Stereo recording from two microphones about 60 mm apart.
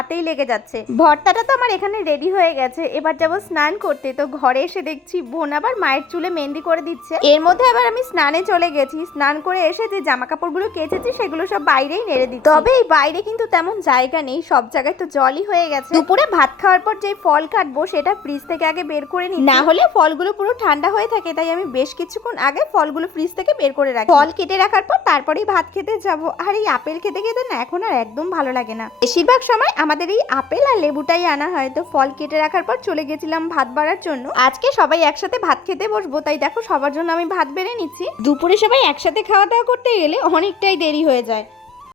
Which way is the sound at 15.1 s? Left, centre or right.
Left.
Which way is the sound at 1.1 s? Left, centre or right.
Left.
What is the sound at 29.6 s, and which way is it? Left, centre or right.
A woman's voice, left.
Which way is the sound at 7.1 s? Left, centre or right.
Left.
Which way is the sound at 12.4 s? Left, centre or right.
Left.